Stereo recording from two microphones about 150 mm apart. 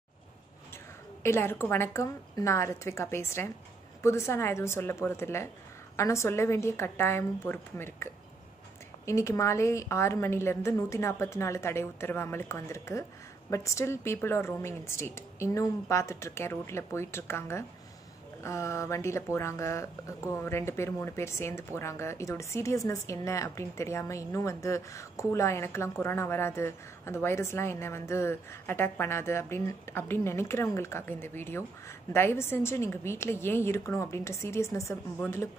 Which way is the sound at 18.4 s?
20° left (ahead or behind).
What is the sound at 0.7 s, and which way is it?
A woman's voice, 15° left (ahead or behind).